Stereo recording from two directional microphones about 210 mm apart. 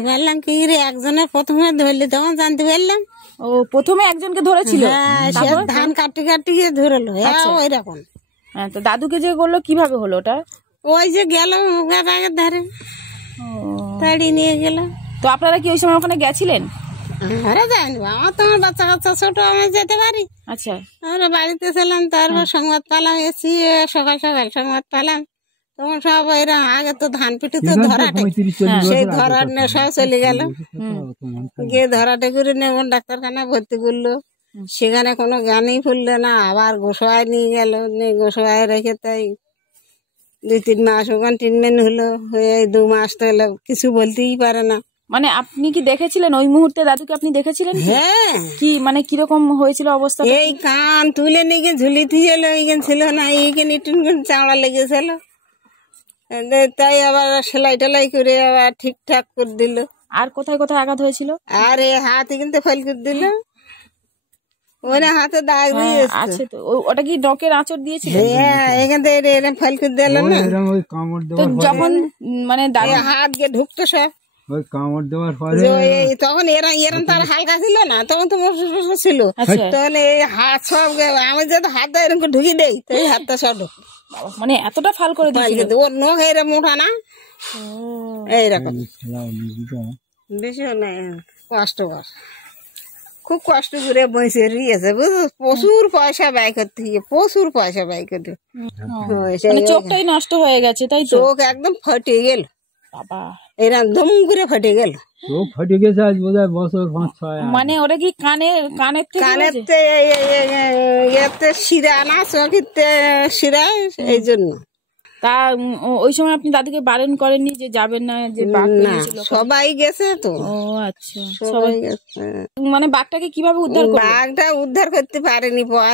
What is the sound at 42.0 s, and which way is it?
Speech, 50° left (ahead or behind).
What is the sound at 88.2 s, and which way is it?
Speech, 50° left (ahead or behind).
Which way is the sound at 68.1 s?
50° left (ahead or behind).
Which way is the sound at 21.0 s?
50° left (ahead or behind).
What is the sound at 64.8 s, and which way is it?
Speech, 50° left (ahead or behind).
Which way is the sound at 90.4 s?
50° left (ahead or behind).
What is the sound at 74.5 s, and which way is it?
Speech, 5° right (ahead or behind).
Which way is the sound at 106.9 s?
5° right (ahead or behind).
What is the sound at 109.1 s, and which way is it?
A woman's voice, 50° left (ahead or behind).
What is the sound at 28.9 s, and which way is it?
Speech, 50° left (ahead or behind).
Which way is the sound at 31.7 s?
50° left (ahead or behind).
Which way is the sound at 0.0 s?
50° left (ahead or behind).